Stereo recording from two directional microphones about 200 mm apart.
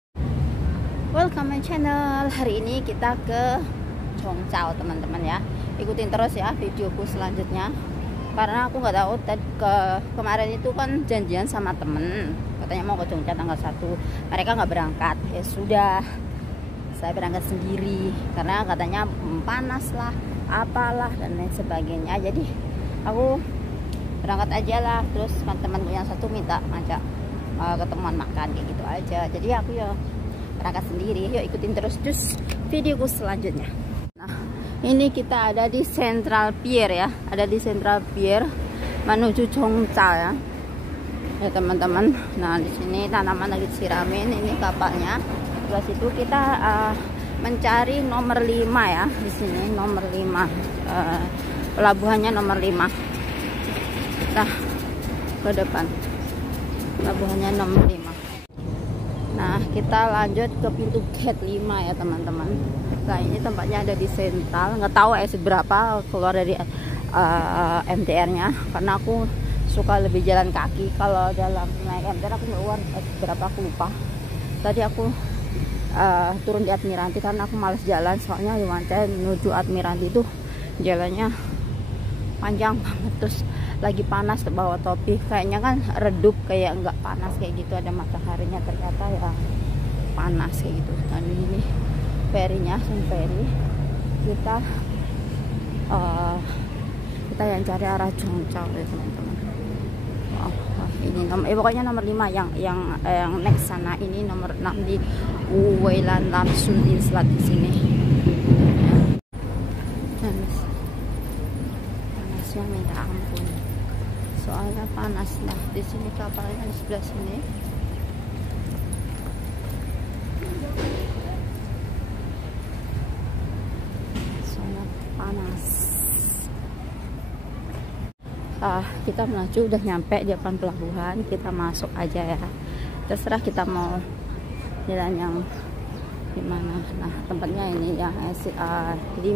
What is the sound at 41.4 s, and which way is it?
Speech, 25° right (ahead or behind).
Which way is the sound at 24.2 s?
Centre (ahead or behind).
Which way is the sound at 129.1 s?
25° right (ahead or behind).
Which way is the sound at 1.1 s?
5° left (ahead or behind).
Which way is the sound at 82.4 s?
Centre (ahead or behind).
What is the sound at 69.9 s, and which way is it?
Speech, centre (ahead or behind).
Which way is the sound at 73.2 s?
15° right (ahead or behind).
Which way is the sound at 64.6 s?
10° left (ahead or behind).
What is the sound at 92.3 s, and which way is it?
Speech, 5° right (ahead or behind).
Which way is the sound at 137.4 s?
20° right (ahead or behind).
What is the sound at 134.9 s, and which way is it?
A woman's voice, 10° right (ahead or behind).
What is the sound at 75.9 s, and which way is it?
Speech, 15° right (ahead or behind).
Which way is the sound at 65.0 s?
5° right (ahead or behind).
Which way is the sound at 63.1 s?
5° right (ahead or behind).